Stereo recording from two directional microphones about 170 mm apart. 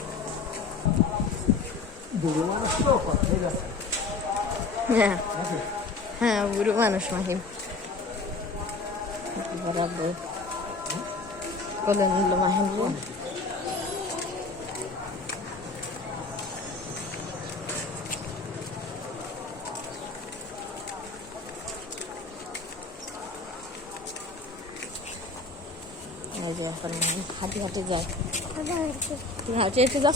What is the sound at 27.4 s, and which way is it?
Speech, 30° right (ahead or behind).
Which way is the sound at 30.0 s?
25° right (ahead or behind).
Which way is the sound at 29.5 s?
35° right (ahead or behind).